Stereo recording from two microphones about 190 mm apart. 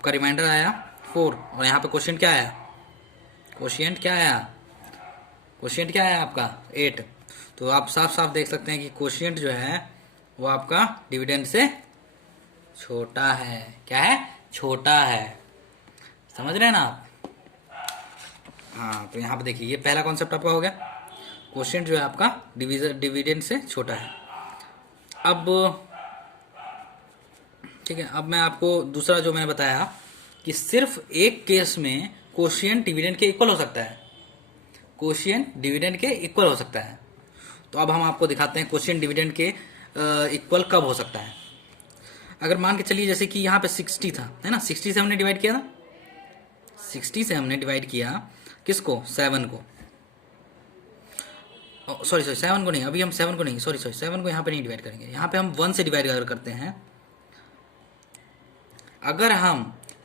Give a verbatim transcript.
आपका रिमाइंडर आया फोर, और यहाँ पे क्वेश्चन क्या आया, क्वेश्चन क्या आया, क्वेश्चन क्या आया आपका एट। तो आप साफ साफ देख सकते हैं कि क्वेश्चन जो है वो आपका डिविडेंड से छोटा है। क्या है, छोटा है। समझ रहे हैं ना आप। हाँ, तो यहाँ पे देखिए ये पहला कॉन्सेप्ट आपका हो गया, क्वेश्चन जो है आपका डिविजन डिविडेंड से छोटा है। अब ठीक है, अब मैं आपको दूसरा जो मैंने बताया कि सिर्फ एक केस में क्वोशिएंट डिविडेंड के इक्वल हो सकता है, क्वोशिएंट डिविडेंड के इक्वल हो सकता है। तो अब हम आपको दिखाते हैं क्वोशिएंट डिविडेंड के इक्वल कब हो सकता है। अगर मान के चलिए जैसे कि यहाँ पे सिक्सटी था, है ना, सिक्सटी से हमने डिवाइड किया था, सिक्सटी से हमने डिवाइड किया किसको, सेवन को, सॉरी सॉरी सेवन को नहीं, अभी हम सेवन को नहीं, सॉरी सॉरी सेवन को यहाँ पे नहीं डिवाइड करेंगे, यहाँ पे हम वन से डिवाइड करते हैं। अगर हम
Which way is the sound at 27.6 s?
60° right (ahead or behind).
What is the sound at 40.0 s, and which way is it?
Speech, 55° right (ahead or behind).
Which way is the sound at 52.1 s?
70° right (ahead or behind).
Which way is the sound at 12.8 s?
60° right (ahead or behind).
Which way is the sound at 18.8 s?
50° right (ahead or behind).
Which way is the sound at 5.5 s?
50° right (ahead or behind).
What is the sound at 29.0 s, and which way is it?
Speech, 60° right (ahead or behind).